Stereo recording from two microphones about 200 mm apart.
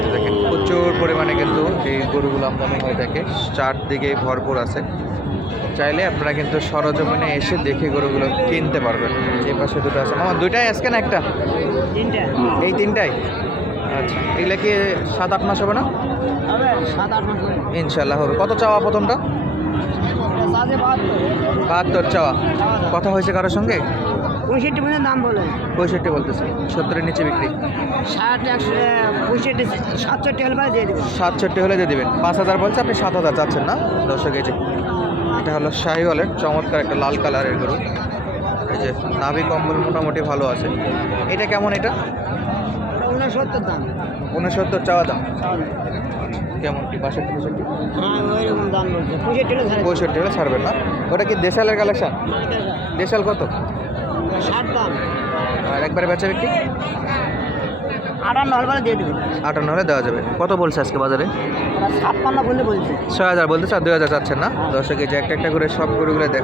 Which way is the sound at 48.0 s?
35° right (ahead or behind).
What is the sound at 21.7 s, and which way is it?
Speech, 5° left (ahead or behind).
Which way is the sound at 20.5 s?
55° right (ahead or behind).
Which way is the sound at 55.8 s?
Centre (ahead or behind).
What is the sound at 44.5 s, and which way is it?
Speech, 10° left (ahead or behind).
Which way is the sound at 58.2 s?
Centre (ahead or behind).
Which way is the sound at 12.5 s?
15° left (ahead or behind).